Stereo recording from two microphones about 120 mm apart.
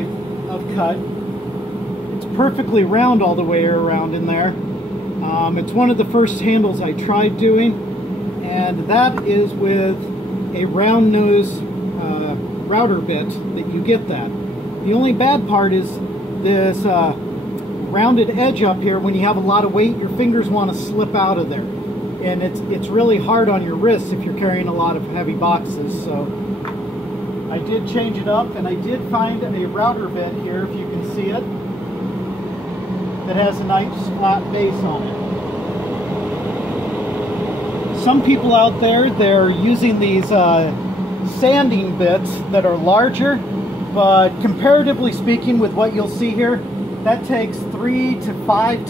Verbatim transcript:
of cut. It's perfectly round all the way around in there. Um, it's one of the first handles I tried doing, and that is with a round nose uh, router bit that you get that. The only bad part is this uh, rounded edge up here. When you have a lot of weight, your fingers want to slip out of there, and it's it's really hard on your wrists if you're carrying a lot of heavy boxes. So I did change it up, and I did find a router bit here, if you can see it, that has a nice flat base on it. Some people out there, they're using these uh, sanding bits that are larger, but comparatively speaking with what you'll see here, that takes three to five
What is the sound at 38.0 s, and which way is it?
Speech, 75° left (ahead or behind).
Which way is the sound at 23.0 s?
65° left (ahead or behind).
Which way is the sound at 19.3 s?
65° left (ahead or behind).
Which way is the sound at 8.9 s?
65° left (ahead or behind).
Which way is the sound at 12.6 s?
60° left (ahead or behind).